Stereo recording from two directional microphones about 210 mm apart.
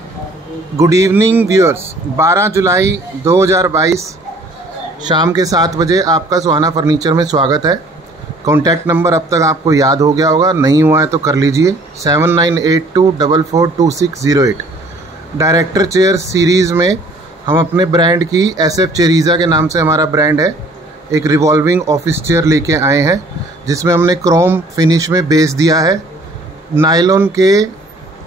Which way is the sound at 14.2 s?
15° right (ahead or behind).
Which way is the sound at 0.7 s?
15° right (ahead or behind).